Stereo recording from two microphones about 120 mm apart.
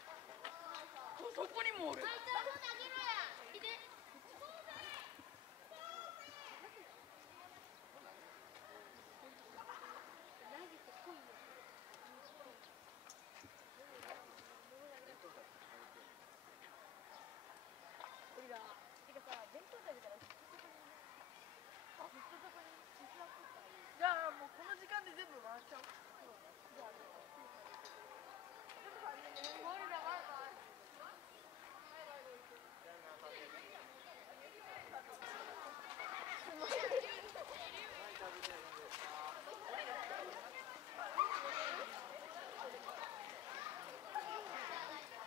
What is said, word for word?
そこにもおる。じゃあもうこの時間で全部回っちゃおう。じゃあ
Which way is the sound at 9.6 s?
30° right (ahead or behind).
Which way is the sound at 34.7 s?
35° right (ahead or behind).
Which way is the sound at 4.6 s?
40° right (ahead or behind).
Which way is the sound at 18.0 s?
30° right (ahead or behind).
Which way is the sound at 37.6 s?
40° right (ahead or behind).